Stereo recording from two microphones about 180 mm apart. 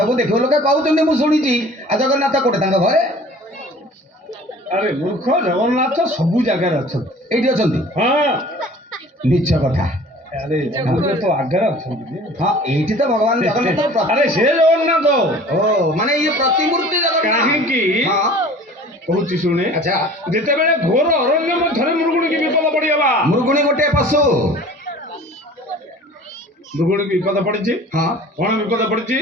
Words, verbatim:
ସବୁ ଦେଖିବ ଲୋକେ କହୁଛନ୍ତି ମୁଁ ଶୁଣିଛି। ଆଉ ଜଗନ୍ନାଥ କୋଉଠି ତାଙ୍କ ଘରେ? ଆରେ ମୂର୍ଖ, ଜଗନ୍ନାଥ ସବୁ ଜାଗାରେ ଅଛନ୍ତି। ଏଇଠି ଅଛନ୍ତି? ହଁ, ମିଛ କଥା। ଆରେ ତ ଆଗରେ ଅଛନ୍ତି। ହଁ, ଏଇଠି ତ ଭଗବାନ ଜଗନ୍ନାଥ। ଆରେ ସେ ଜଗନ୍ନାଥ। ଓ ମାନେ ଇଏ ପ୍ରତିମୂର୍ତ୍ତି ଜଗନ୍ନାଥ। କାହିଁକି କହୁଛି ଶୁଣେ। ଆଚ୍ଛା, ଯେତେବେଳେ ଘୋର ଅରଣ୍ୟ ମଧ୍ୟରେ ମୃଗୁଣୀକି ବିପଦ ପଡ଼ିଗଲା। ମୃଗୁଣୀ ଗୋଟିଏ ପଶୁ। ମୃଗୁଣୀକି ବିପଦ ପଡ଼ିଛି। ହଁ, କଣ ବିପଦ ପଡ଼ିଛି?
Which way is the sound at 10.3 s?
35° right (ahead or behind).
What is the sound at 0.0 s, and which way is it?
A man's voice, 40° right (ahead or behind).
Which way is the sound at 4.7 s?
40° right (ahead or behind).